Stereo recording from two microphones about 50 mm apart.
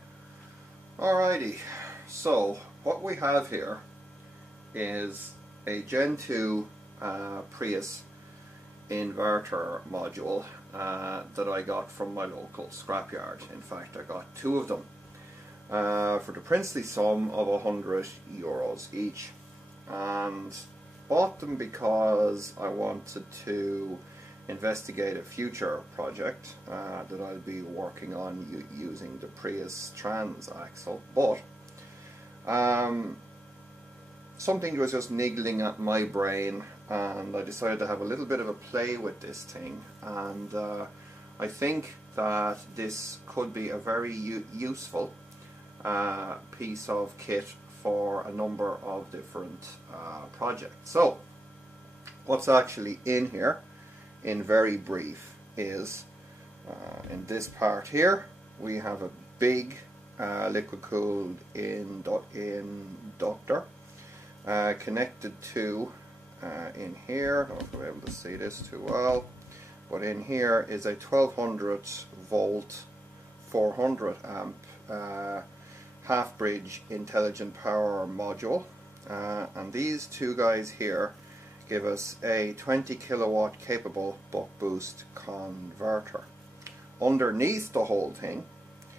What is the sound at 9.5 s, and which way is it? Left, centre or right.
Speech, right.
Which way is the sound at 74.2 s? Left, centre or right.
Right.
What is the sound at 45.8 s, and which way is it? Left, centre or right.
Speech, right.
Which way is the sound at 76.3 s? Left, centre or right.
Right.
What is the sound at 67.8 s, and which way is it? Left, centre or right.
Speech, right.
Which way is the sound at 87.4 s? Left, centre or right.
Right.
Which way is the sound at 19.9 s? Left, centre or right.
Right.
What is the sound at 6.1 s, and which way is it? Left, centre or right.
Speech, right.